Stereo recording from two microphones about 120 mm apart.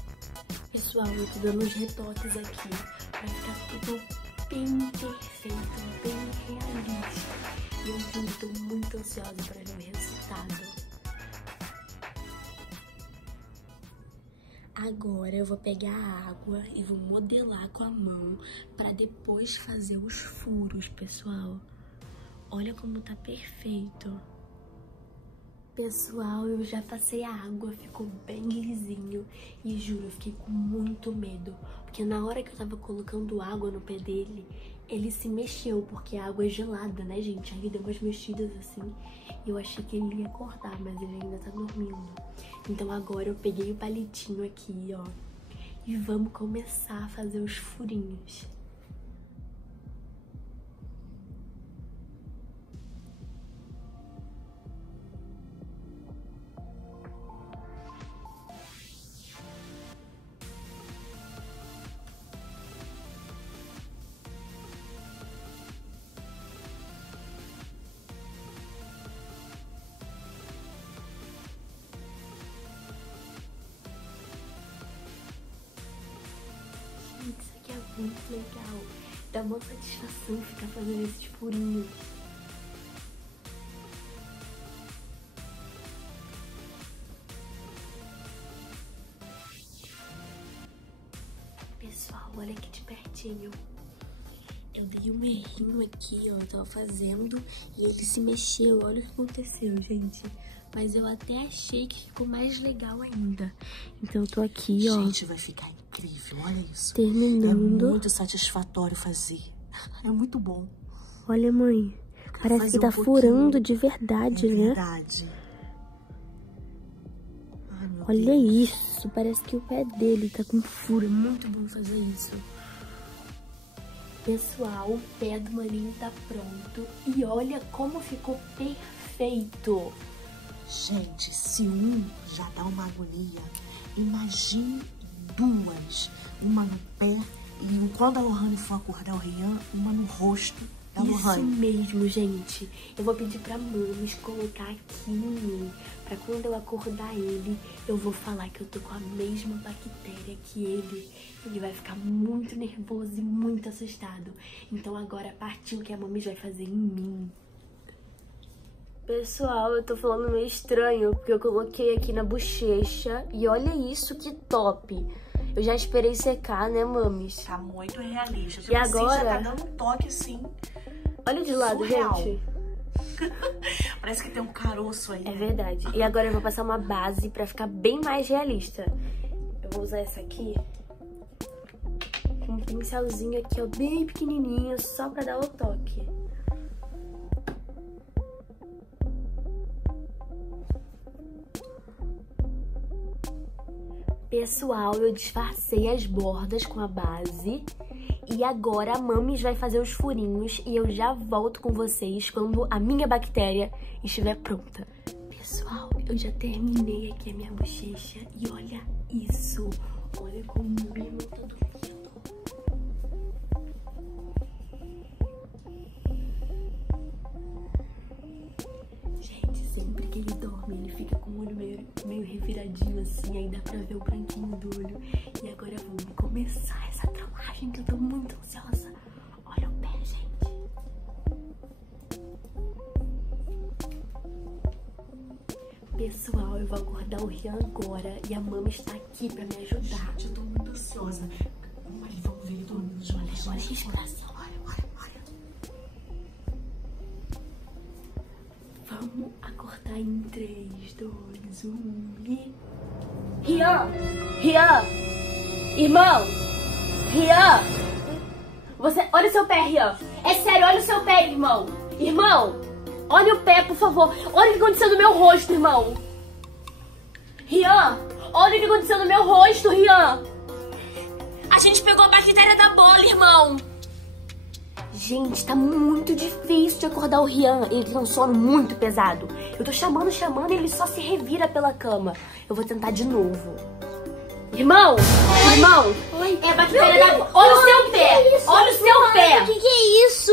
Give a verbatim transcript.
Pessoal, eu tô dando uns retoques aqui pra ficar tudo bem perfeito, bem realista. E eu juro, tô muito ansiosa pra ver o resultado. Agora eu vou pegar a água e vou modelar com a mão pra depois fazer os furos, pessoal. Olha como tá perfeito. Pessoal, eu já passei a água, ficou bem lisinho e juro, eu fiquei com muito medo, porque na hora que eu tava colocando água no pé dele, ele se mexeu, porque a água é gelada, né, gente? Aí ele deu umas mexidas assim e eu achei que ele ia acordar, mas ele ainda tá dormindo. Então agora eu peguei o palitinho aqui, ó, e vamos começar a fazer os furinhos. Isso aqui é muito legal, dá uma satisfação ficar fazendo esses furinhos. Pessoal, olha aqui de pertinho. Eu dei um errinho aqui, ó, eu tava fazendo e ele se mexeu, olha o que aconteceu, gente. Mas eu até achei que ficou mais legal ainda. Então eu tô aqui, ó. Gente, vai ficar incrível, olha isso. Terminando. É muito satisfatório fazer. É muito bom. Olha, mãe. Parece que tá um furando de verdade, é né? verdade. Ai, meu olha Deus. Isso. Parece que o pé dele tá com furo. É muito bom fazer isso. Pessoal, o pé do maninho tá pronto. E olha como ficou perfeito. Gente, se um já dá uma agonia, imagine duas. Uma no pé e quando a Lohane for acordar o Rian, uma no rosto da Lohane. Isso mesmo, gente. Eu vou pedir pra Mames colocar aqui em mim, pra quando eu acordar ele, eu vou falar que eu tô com a mesma bactéria que ele. Ele vai ficar muito nervoso e muito assustado. Então agora partiu o que a Mames vai fazer em mim. Pessoal, eu tô falando meio estranho, porque eu coloquei aqui na bochecha e olha isso, que top! Eu já esperei secar, né, Mames? Tá muito realista. E agora... já tá dando um toque, assim, olha de lado, surreal. Gente. Parece que tem um caroço aí. É verdade. E agora eu vou passar uma base pra ficar bem mais realista. Eu vou usar essa aqui. Um pincelzinho aqui, ó, bem pequenininho, só pra dar o toque. Pessoal, eu disfarcei as bordas com a base e agora a Mames vai fazer os furinhos e eu já volto com vocês quando a minha bactéria estiver pronta. Pessoal, eu já terminei aqui a minha bochecha e olha isso. Olha como o meu tá dormindo. Gente, sempre que ele dorme, ele fica com o olho meio, meio reviradinho assim, aí dá pra ver o branquinho do olho. E agora vamos começar essa trollagem que eu tô muito ansiosa. Olha o pé, gente. Pessoal, eu vou acordar o Rian agora e a Mames está aqui pra me ajudar. Gente, eu tô muito ansiosa. Mas vamos ver ele dormindo de olho. Olha a respiração. Olha, olha, olha. Vamos acordar em três, dois, um e... Rian! Rian! Irmão! Rian! Você... Olha o seu pé, Rian! É sério, olha o seu pé, irmão! Irmão! Olha o pé, por favor! Olha o que aconteceu no meu rosto, irmão! Rian! Olha o que aconteceu no meu rosto, Rian! A gente pegou a bactéria da bola, irmão! Gente, tá muito difícil de acordar o Rian. Ele tem um sono muito pesado. Eu tô chamando, chamando e ele só se revira pela cama. Eu vou tentar de novo. Irmão! Oi. Irmão! Oi. É a bactéria da... Olha o seu pé! Olha o seu pé! O que, que é isso?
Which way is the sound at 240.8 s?
65° left (ahead or behind).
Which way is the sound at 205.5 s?
35° left (ahead or behind).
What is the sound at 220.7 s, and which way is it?
Music, 15° right (ahead or behind).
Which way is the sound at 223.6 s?
Centre (ahead or behind).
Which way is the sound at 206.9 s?
20° left (ahead or behind).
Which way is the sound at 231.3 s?
Centre (ahead or behind).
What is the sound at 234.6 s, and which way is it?
Music, centre (ahead or behind).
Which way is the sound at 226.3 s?
15° left (ahead or behind).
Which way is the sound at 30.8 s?
Centre (ahead or behind).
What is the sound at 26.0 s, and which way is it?
A woman's voice, 20° right (ahead or behind).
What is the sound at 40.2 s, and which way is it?
Music, 5° left (ahead or behind).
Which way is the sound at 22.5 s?
10° right (ahead or behind).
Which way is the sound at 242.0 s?
65° left (ahead or behind).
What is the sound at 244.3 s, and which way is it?
Music, 30° left (ahead or behind).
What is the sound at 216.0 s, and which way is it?
Music, 20° left (ahead or behind).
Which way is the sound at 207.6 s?
15° left (ahead or behind).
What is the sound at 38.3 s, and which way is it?
Speech, 5° left (ahead or behind).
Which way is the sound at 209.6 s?
Centre (ahead or behind).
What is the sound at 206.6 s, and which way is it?
Music, centre (ahead or behind).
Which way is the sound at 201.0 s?
15° left (ahead or behind).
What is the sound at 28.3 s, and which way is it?
Music, centre (ahead or behind).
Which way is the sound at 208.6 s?
15° left (ahead or behind).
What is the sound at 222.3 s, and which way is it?
Music, 15° left (ahead or behind).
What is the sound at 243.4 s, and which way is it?
Speech, 20° right (ahead or behind).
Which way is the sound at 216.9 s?
Centre (ahead or behind).